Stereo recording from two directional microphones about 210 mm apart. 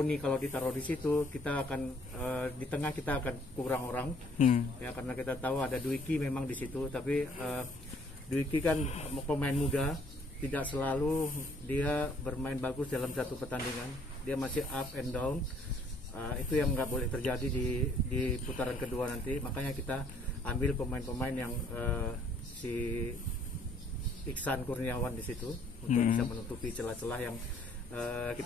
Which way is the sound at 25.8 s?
35° left (ahead or behind).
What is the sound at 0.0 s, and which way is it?
Speech, 5° left (ahead or behind).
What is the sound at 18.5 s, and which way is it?
Speech, 5° left (ahead or behind).